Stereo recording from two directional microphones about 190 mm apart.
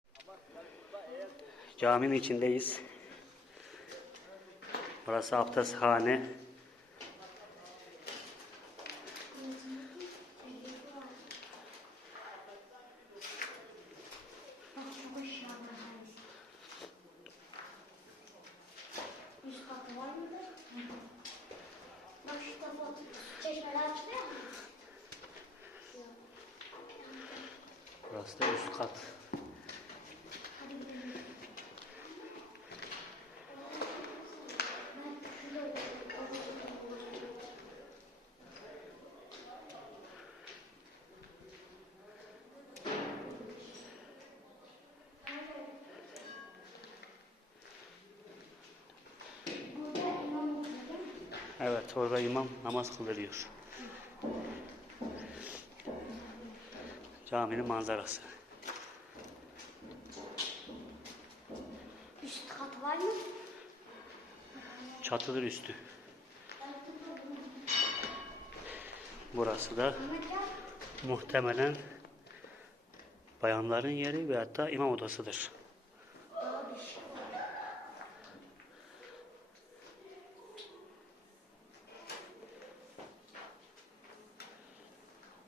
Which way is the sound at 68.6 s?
10° right (ahead or behind).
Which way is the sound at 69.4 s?
5° right (ahead or behind).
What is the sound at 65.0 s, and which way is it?
Speech, 10° right (ahead or behind).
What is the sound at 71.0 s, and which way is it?
Speech, 10° right (ahead or behind).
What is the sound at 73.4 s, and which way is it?
Speech, 15° right (ahead or behind).